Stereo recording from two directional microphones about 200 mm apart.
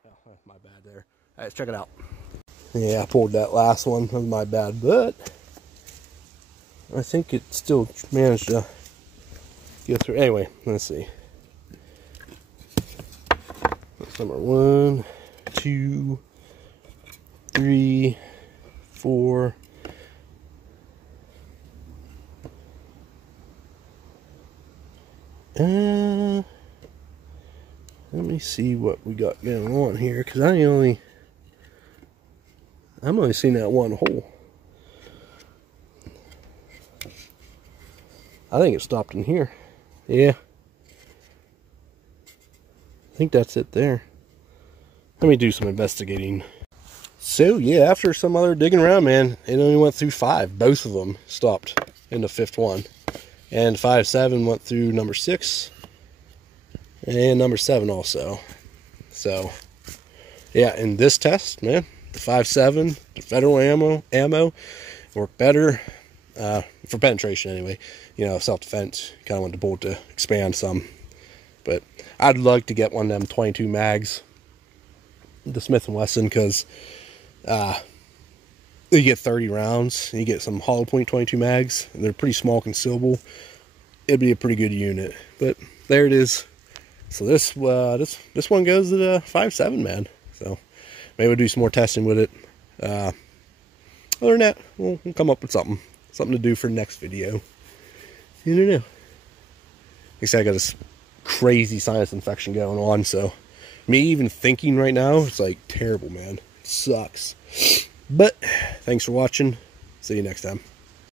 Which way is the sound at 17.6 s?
15° right (ahead or behind).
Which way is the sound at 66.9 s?
25° left (ahead or behind).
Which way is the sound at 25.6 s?
15° right (ahead or behind).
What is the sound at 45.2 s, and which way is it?
Speech, 5° right (ahead or behind).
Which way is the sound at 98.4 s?
25° left (ahead or behind).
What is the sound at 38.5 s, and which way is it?
Speech, 10° right (ahead or behind).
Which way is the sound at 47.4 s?
10° left (ahead or behind).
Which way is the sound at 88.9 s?
25° left (ahead or behind).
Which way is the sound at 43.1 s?
15° right (ahead or behind).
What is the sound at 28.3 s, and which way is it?
Speech, 15° right (ahead or behind).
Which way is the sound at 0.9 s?
10° left (ahead or behind).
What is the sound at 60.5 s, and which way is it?
Speech, 15° left (ahead or behind).